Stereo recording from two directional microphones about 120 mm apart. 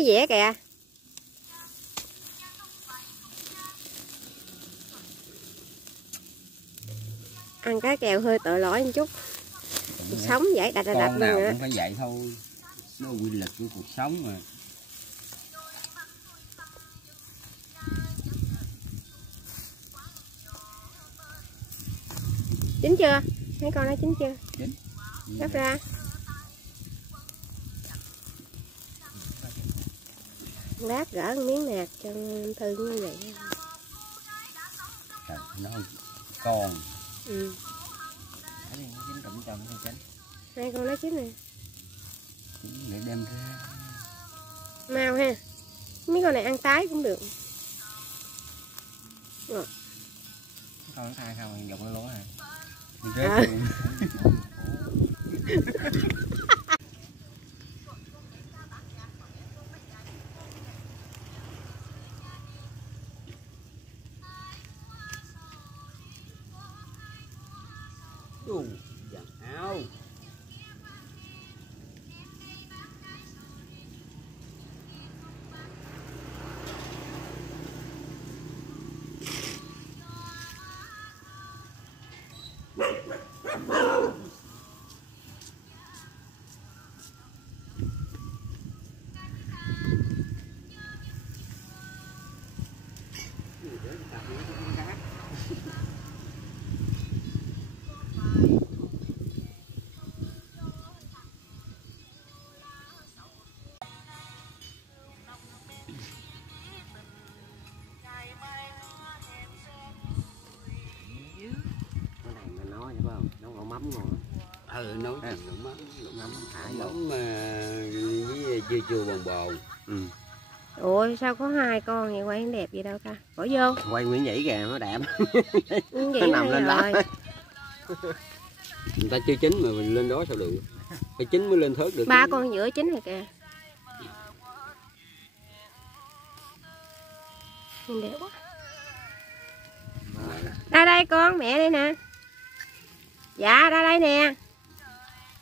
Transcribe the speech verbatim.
Dẻ kìa. Ăn cá kèo hơi tội lỗi một chút. Cuộc sống vậy đạch đạch đạch luôn nữa. Cũng phải vậy thôi. Nó quy luật của cuộc sống mà. Chín chưa? Mấy con nó chín chưa? Chín. Gấp ra. Lát gỡ miếng nạc cho Thư như vậy. Trời, nó con. Ừ. Hai con nó chín nè. Để đem ra. Mau ha. Mấy con này ăn tái cũng được. Ngọt. Con nó thay không? Dọc nó lúa hả? À. Ồ, giận áo. Mắm ngon. Ừ, nấu à, nấu mắm, nấu mắm thả mắm mà với dưa chua bồng bồn. Ừ. Ủa sao có hai con vậy, quay đẹp gì đâu ta? Bỏ vô. Quay Nguyễn Nhĩ kìa, nó đẹp. Nó nằm lên lá. Người ta chưa chín mà mình lên đó sao được? Phải chín mới lên thớt được. Ba con giữa chín rồi kìa. Nhìn đẹp quá. Đây đây con, mẹ đây nè. Dạ ra đây nè.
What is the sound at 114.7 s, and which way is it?
Speech, 30° left (ahead or behind).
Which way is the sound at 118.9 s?
50° left (ahead or behind).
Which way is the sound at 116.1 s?
45° left (ahead or behind).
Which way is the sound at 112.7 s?
10° right (ahead or behind).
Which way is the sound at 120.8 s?
10° left (ahead or behind).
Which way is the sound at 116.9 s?
55° left (ahead or behind).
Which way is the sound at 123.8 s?
Centre (ahead or behind).